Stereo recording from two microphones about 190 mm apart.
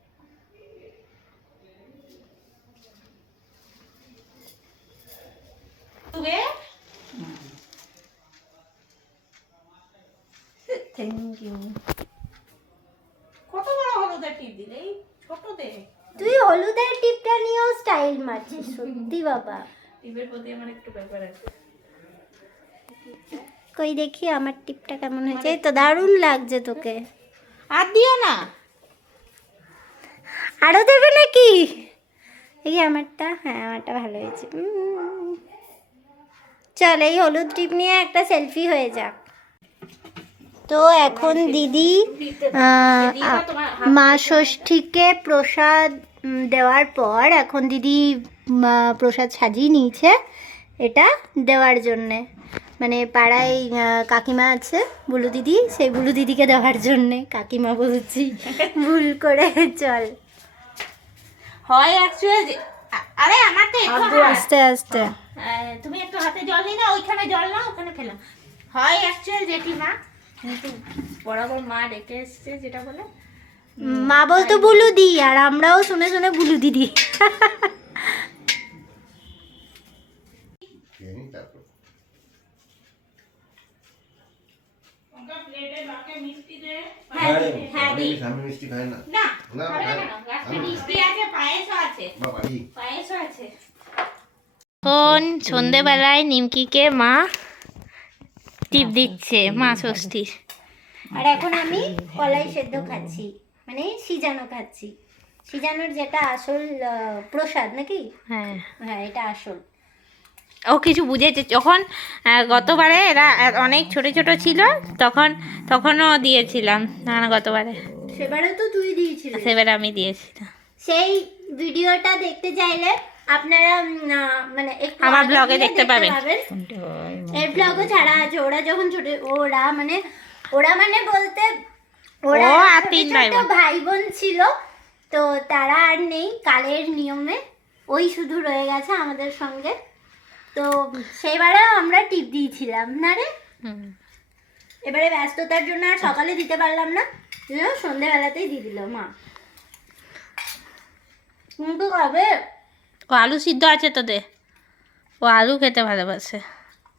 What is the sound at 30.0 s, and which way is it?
Speech, 10° right (ahead or behind).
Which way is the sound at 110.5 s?
5° right (ahead or behind).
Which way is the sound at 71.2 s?
15° right (ahead or behind).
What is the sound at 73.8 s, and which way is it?
Speech, centre (ahead or behind).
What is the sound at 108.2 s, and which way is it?
Speech, 10° left (ahead or behind).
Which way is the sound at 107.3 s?
10° right (ahead or behind).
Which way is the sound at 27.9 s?
20° left (ahead or behind).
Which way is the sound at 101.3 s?
Centre (ahead or behind).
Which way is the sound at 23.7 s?
5° left (ahead or behind).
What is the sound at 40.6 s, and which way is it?
A woman's voice, 5° right (ahead or behind).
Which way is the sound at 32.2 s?
10° right (ahead or behind).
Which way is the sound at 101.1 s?
10° left (ahead or behind).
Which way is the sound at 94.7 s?
5° right (ahead or behind).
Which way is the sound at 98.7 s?
10° right (ahead or behind).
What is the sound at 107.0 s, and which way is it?
A woman's voice, 5° left (ahead or behind).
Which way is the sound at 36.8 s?
Centre (ahead or behind).